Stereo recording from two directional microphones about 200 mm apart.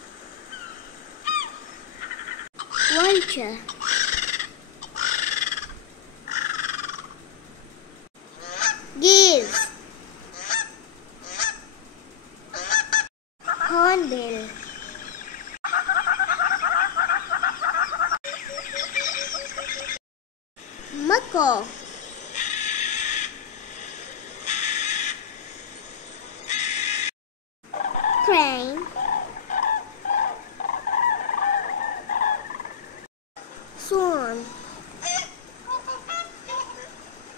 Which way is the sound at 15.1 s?
40° left (ahead or behind).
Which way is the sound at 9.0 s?
20° left (ahead or behind).